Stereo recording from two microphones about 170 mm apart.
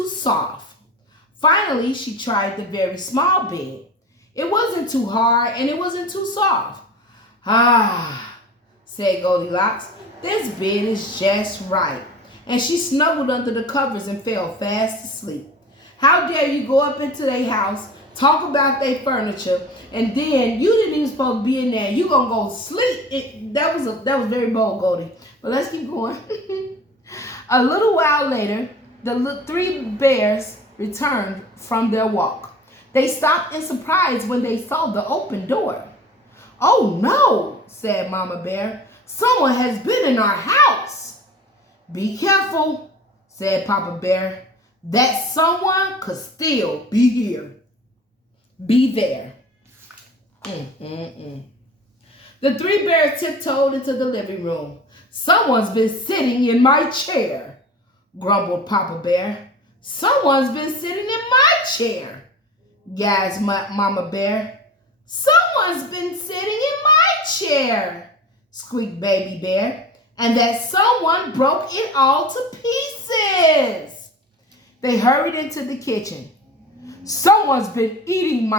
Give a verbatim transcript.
too soft. Finally, she tried the very small bed. It wasn't too hard and it wasn't too soft. Ah, said Goldilocks, this bed is just right. And she snuggled under the covers and fell fast asleep. How dare you go up into their house, talk about their furniture, and then you didn't even supposed to be in there. You gonna go sleep. It, that was a, that was very bold, Goldie. But let's keep going. A little while later, the three bears returned from their walk. They stopped in surprise when they saw the open door. Oh no, said Mama Bear. Someone has been in our house. Be careful, said Papa Bear. That someone could still be here. Be there. Mm, mm, mm. The three bears tiptoed into the living room. Someone's been sitting in my chair, grumbled Papa Bear. Someone's been sitting in my chair, gasped Mama Bear. Someone's been sitting in my chair, squeaked Baby Bear. And that someone broke it all to pieces. They hurried into the kitchen. Someone's been eating my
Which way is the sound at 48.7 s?
35° left (ahead or behind).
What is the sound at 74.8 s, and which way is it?
A woman's voice, 20° left (ahead or behind).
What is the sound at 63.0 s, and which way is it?
A woman's voice, 20° left (ahead or behind).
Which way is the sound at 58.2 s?
25° left (ahead or behind).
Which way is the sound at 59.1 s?
25° left (ahead or behind).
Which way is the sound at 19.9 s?
25° left (ahead or behind).